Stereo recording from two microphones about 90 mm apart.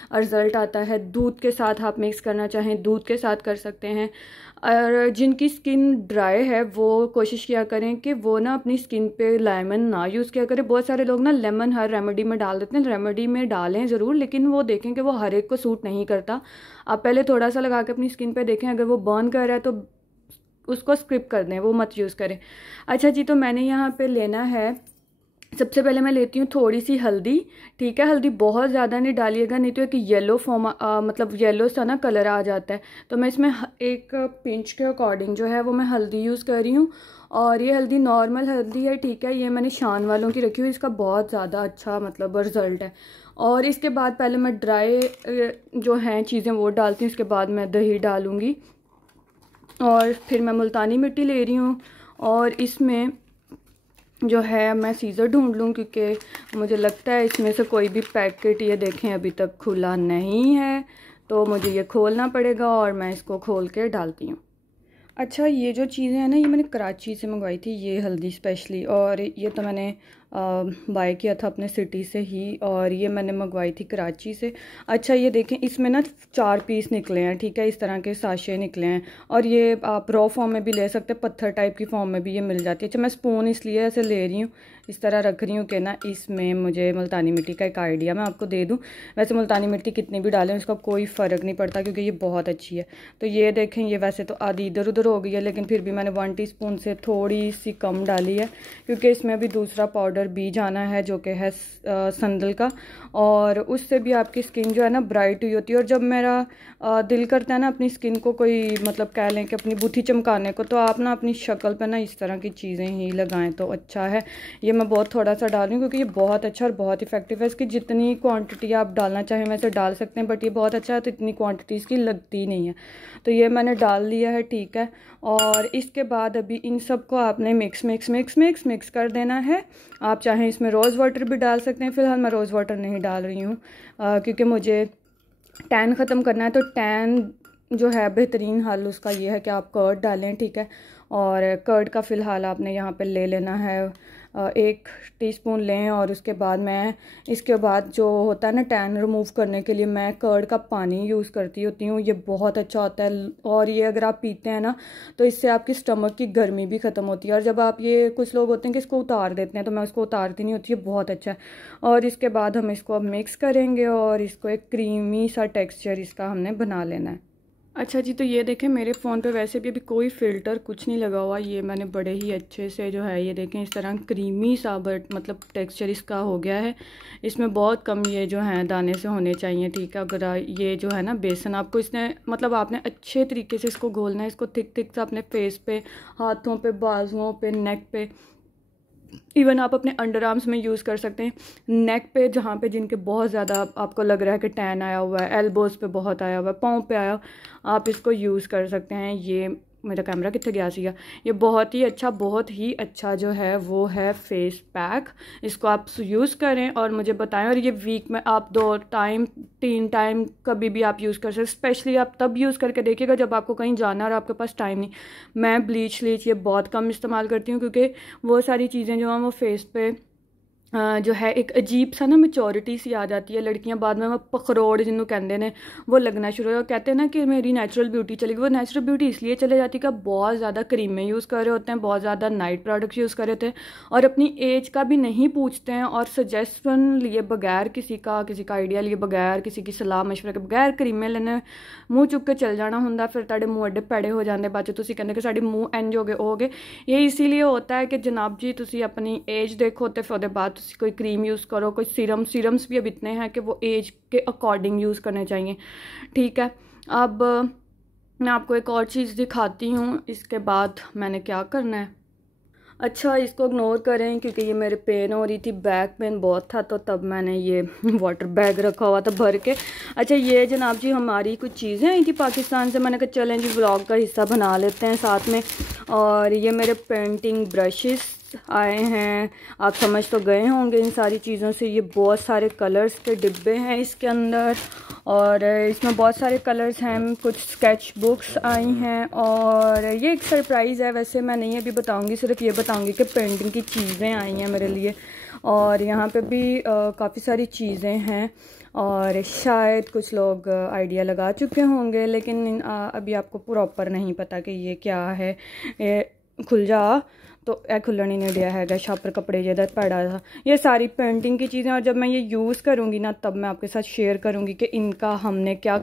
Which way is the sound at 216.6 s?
10° left (ahead or behind).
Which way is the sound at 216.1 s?
20° left (ahead or behind).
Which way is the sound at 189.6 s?
5° left (ahead or behind).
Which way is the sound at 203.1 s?
60° left (ahead or behind).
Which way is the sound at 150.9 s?
20° left (ahead or behind).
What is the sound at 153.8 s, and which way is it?
Speech, 25° left (ahead or behind).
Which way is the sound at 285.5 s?
10° left (ahead or behind).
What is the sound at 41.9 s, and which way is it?
Speech, 25° left (ahead or behind).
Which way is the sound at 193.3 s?
10° left (ahead or behind).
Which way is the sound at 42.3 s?
50° left (ahead or behind).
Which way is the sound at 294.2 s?
30° left (ahead or behind).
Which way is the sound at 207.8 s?
15° left (ahead or behind).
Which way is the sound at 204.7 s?
5° left (ahead or behind).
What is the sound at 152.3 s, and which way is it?
Speech, 40° left (ahead or behind).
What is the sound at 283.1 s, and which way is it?
Speech, 5° left (ahead or behind).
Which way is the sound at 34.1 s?
30° left (ahead or behind).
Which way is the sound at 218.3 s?
20° right (ahead or behind).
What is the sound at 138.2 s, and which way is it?
Speech, 30° left (ahead or behind).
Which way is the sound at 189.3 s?
15° left (ahead or behind).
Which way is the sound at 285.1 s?
5° right (ahead or behind).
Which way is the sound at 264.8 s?
10° left (ahead or behind).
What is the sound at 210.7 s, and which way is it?
Speech, centre (ahead or behind).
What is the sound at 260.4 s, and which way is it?
A woman's voice, 5° right (ahead or behind).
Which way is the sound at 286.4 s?
15° left (ahead or behind).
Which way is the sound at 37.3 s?
40° left (ahead or behind).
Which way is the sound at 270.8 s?
15° left (ahead or behind).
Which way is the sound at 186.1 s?
35° left (ahead or behind).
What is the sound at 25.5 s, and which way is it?
A woman's voice, 15° left (ahead or behind).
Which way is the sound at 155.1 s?
40° left (ahead or behind).